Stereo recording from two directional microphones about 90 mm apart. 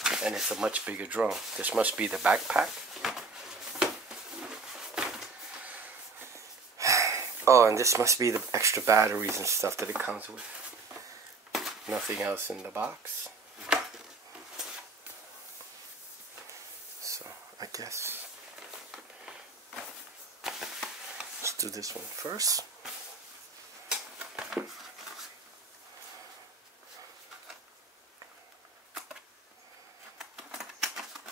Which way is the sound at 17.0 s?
35° right (ahead or behind).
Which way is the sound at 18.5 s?
5° right (ahead or behind).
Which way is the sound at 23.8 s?
10° right (ahead or behind).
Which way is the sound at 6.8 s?
35° right (ahead or behind).